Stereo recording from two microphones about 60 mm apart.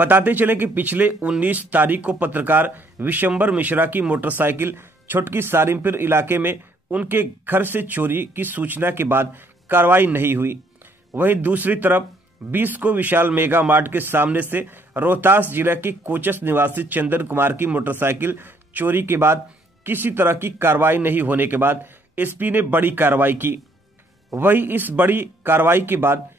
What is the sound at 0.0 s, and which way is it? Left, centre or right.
Speech, right.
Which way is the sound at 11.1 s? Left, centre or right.
Right.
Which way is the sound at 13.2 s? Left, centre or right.
Right.